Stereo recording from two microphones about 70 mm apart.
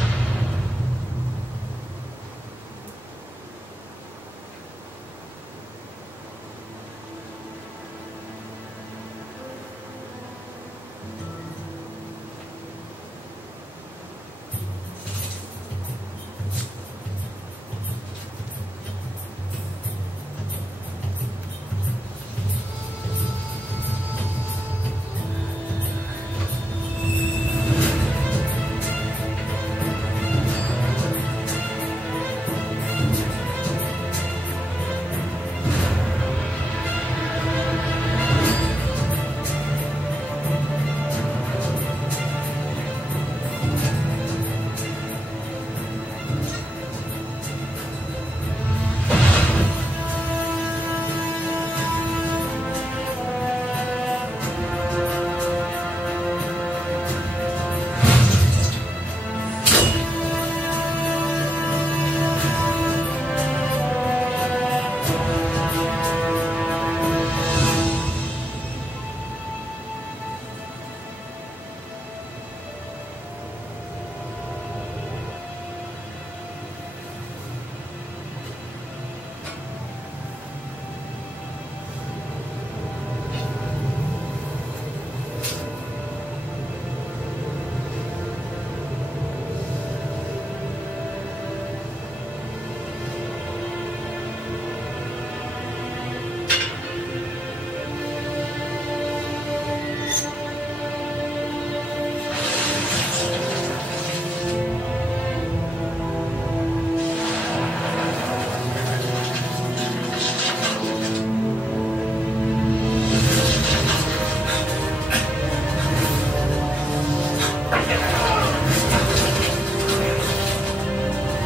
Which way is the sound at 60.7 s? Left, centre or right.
Centre.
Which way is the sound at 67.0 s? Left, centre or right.
Centre.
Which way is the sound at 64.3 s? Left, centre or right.
Centre.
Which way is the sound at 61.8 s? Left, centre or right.
Centre.